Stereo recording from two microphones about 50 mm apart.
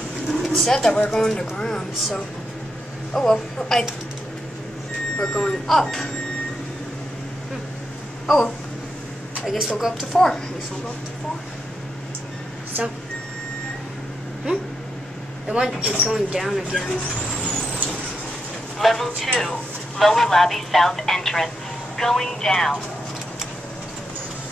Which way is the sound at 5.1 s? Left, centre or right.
Centre.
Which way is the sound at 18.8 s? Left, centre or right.
Centre.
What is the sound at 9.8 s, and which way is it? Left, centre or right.
A woman's voice, centre.